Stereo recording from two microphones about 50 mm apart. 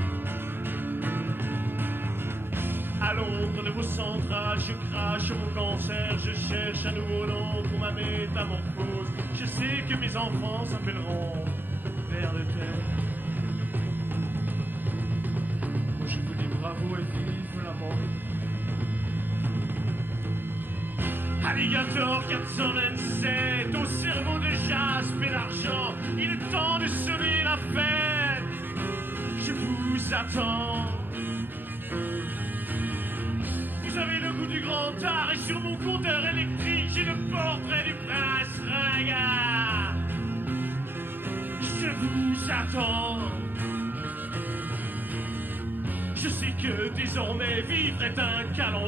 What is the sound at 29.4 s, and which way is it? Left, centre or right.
Music, right.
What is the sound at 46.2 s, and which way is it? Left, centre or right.
Music, right.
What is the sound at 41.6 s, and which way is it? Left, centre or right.
Music, right.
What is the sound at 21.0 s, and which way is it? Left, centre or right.
Music, right.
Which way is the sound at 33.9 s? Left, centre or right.
Right.